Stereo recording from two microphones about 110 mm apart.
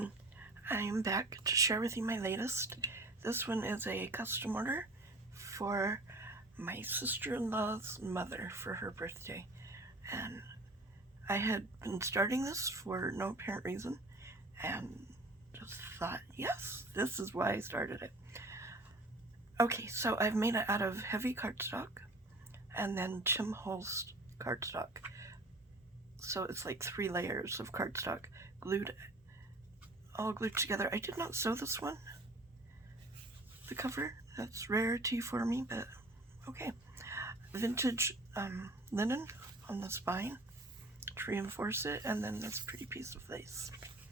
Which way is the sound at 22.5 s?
20° right (ahead or behind).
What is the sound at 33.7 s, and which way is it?
Speech, 25° right (ahead or behind).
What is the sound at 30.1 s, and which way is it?
Speech, 25° right (ahead or behind).